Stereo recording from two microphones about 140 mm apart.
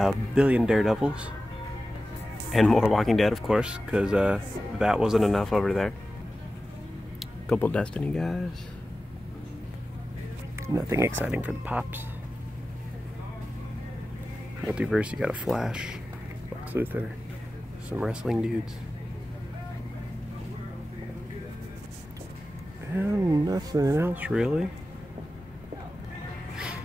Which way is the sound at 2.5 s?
Centre (ahead or behind).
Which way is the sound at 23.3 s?
25° right (ahead or behind).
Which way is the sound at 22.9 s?
15° right (ahead or behind).